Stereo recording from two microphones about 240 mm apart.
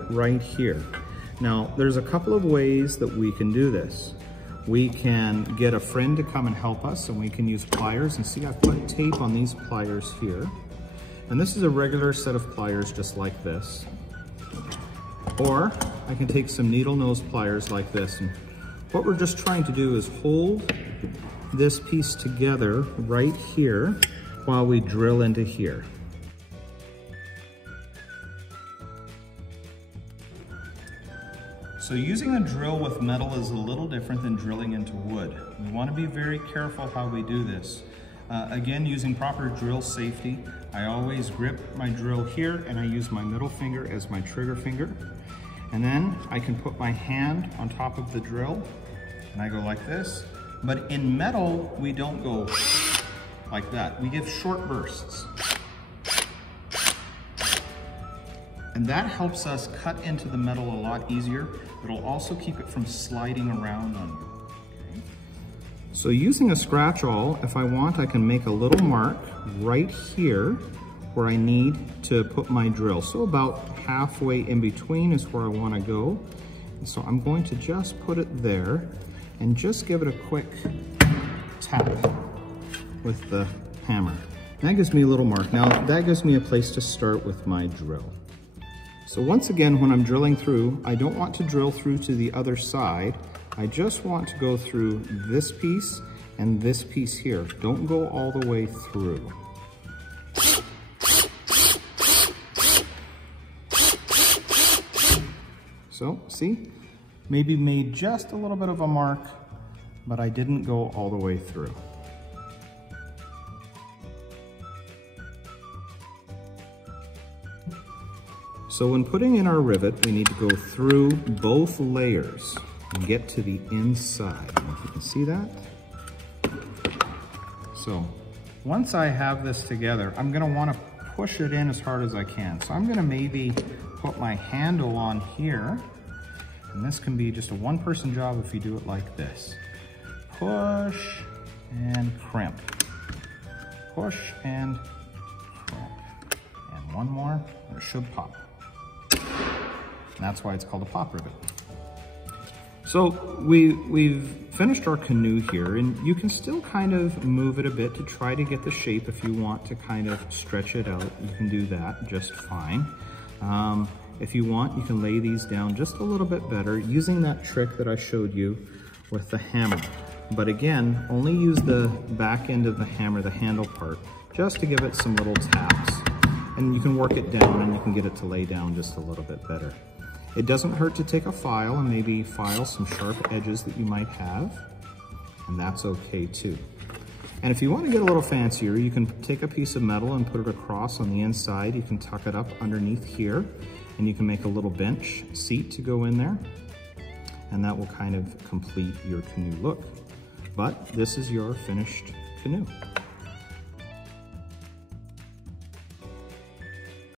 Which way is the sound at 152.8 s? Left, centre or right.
Centre.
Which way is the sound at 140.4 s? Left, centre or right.
Centre.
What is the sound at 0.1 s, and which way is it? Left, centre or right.
Speech, centre.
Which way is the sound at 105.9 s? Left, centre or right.
Centre.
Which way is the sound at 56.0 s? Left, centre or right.
Centre.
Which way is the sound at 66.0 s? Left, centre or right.
Centre.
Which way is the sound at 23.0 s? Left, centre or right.
Centre.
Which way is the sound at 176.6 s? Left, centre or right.
Centre.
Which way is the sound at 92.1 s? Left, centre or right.
Centre.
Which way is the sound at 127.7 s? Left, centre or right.
Centre.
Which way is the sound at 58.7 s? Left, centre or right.
Centre.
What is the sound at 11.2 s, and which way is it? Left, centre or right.
Speech, centre.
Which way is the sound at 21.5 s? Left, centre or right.
Centre.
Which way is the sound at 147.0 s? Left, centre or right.
Centre.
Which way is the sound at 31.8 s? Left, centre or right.
Centre.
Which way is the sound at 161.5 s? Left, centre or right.
Centre.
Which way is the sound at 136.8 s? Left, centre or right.
Centre.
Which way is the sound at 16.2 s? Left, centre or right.
Centre.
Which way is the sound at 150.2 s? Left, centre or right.
Centre.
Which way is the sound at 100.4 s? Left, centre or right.
Centre.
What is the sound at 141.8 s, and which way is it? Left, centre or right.
A man's voice, centre.